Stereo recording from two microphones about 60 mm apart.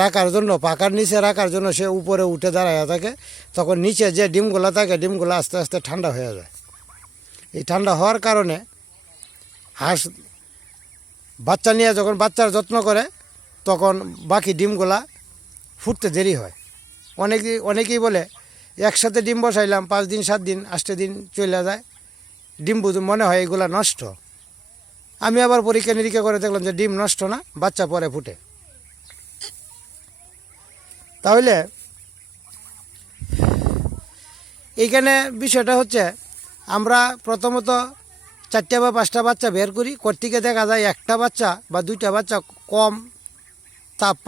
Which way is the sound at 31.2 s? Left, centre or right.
Right.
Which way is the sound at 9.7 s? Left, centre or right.
Centre.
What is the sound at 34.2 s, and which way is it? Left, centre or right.
A man's voice, centre.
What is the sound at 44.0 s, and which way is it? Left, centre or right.
A man's voice, centre.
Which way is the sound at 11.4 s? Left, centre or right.
Centre.